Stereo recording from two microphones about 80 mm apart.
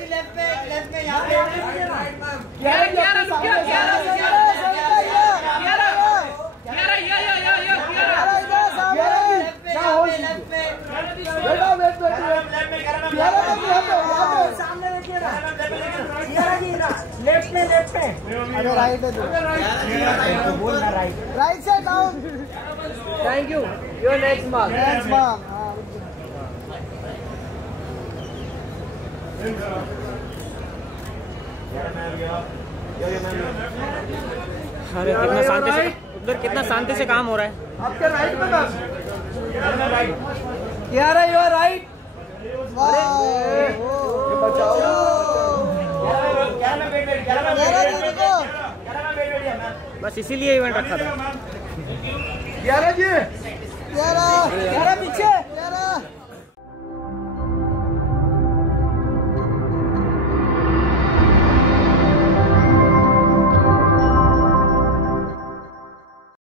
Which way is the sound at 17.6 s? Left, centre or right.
Left.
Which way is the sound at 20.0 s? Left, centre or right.
Left.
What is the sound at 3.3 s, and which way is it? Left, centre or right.
Chatter, left.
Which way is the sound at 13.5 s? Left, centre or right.
Left.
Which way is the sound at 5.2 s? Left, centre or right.
Left.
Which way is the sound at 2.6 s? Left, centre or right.
Left.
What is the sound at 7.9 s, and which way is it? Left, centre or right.
Chatter, left.